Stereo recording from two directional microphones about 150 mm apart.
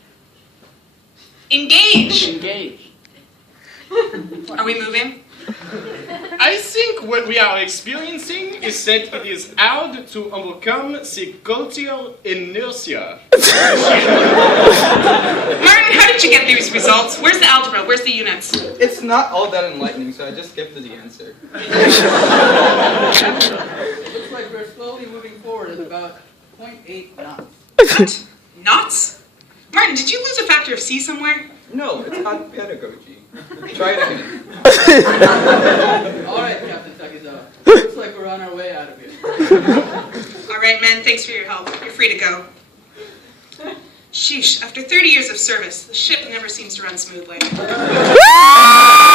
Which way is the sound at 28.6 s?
5° left (ahead or behind).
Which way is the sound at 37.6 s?
15° right (ahead or behind).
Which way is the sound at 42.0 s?
5° left (ahead or behind).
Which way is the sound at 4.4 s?
Centre (ahead or behind).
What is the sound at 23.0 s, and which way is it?
A man's voice, 15° right (ahead or behind).